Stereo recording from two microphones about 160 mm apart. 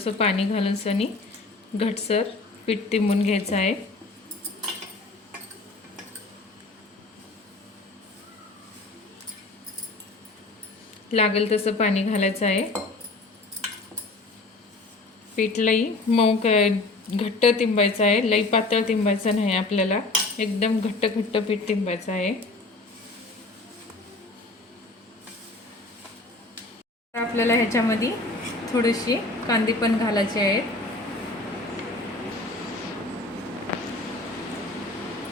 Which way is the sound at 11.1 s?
40° left (ahead or behind).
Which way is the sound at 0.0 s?
40° left (ahead or behind).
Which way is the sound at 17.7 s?
40° left (ahead or behind).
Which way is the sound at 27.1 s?
15° left (ahead or behind).